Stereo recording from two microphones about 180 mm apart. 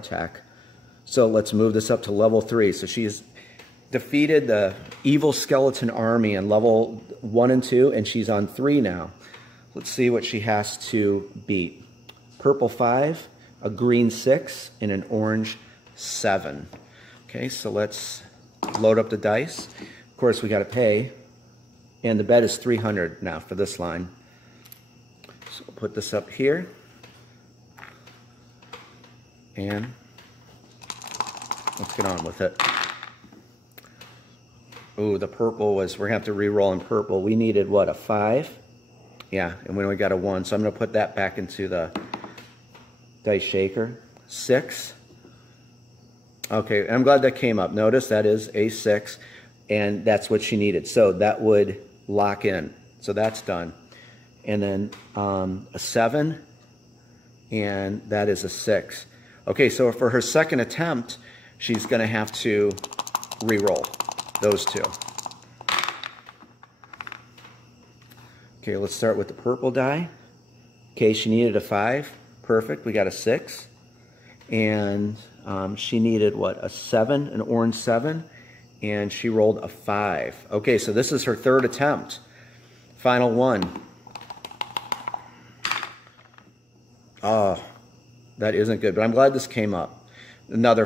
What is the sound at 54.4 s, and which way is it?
Speech, 15° right (ahead or behind).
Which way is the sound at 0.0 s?
25° left (ahead or behind).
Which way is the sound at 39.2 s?
Centre (ahead or behind).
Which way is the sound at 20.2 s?
20° right (ahead or behind).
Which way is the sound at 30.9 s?
55° left (ahead or behind).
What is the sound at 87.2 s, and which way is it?
A man's voice, 15° left (ahead or behind).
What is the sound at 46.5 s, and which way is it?
Speech, 10° left (ahead or behind).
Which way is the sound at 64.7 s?
55° left (ahead or behind).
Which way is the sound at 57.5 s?
15° left (ahead or behind).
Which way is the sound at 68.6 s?
15° left (ahead or behind).